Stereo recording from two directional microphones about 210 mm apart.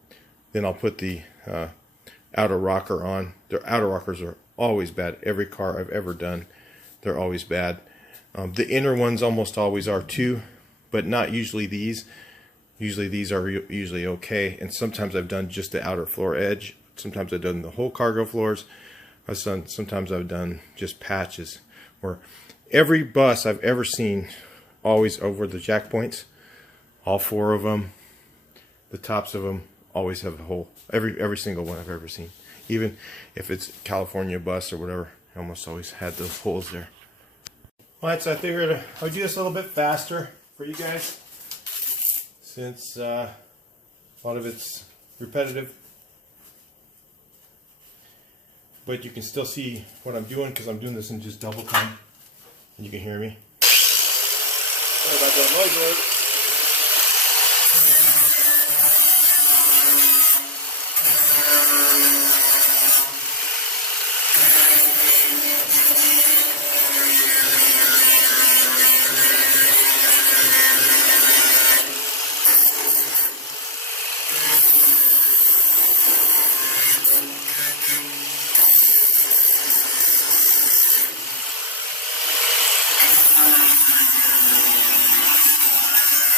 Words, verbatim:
Then I'll put the uh, outer rocker on. The outer rockers are always bad. Every car I've ever done, they're always bad. Um, the inner ones almost always are too, but not usually these. Usually these are usually okay. And sometimes I've done just the outer floor edge. Sometimes I've done the whole cargo floors. I've done, sometimes I've done just patches. Or every bus I've ever seen, always over the jack points. All four of them, the tops of them, always have a hole. Every every single one I've ever seen. Even if it's California bus or whatever, I almost always had those holes there. Alright, so I figured I would do this a little bit faster for you guys, since uh, a lot of it's repetitive. But you can still see what I'm doing because I'm doing this in just double time. And you can hear me. Sorry about that noise, right?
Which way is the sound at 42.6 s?
35° right (ahead or behind).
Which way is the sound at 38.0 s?
5° right (ahead or behind).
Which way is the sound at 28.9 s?
10° left (ahead or behind).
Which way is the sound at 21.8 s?
Centre (ahead or behind).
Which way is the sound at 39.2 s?
20° right (ahead or behind).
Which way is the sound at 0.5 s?
5° right (ahead or behind).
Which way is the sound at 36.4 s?
5° left (ahead or behind).